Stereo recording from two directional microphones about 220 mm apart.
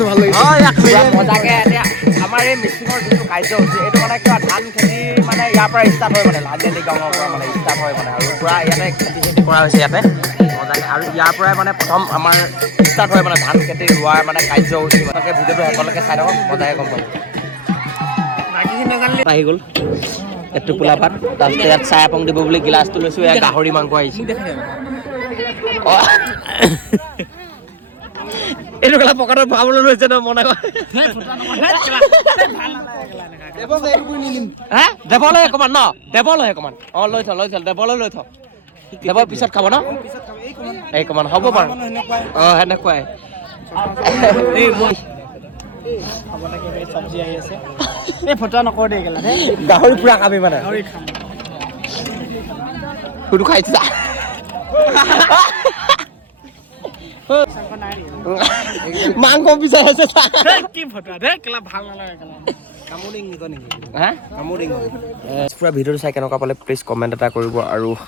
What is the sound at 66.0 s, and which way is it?
Speech, centre (ahead or behind).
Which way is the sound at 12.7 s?
45° right (ahead or behind).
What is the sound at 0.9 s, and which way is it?
Music, 45° right (ahead or behind).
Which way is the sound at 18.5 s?
40° right (ahead or behind).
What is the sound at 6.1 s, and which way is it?
Speech, 45° right (ahead or behind).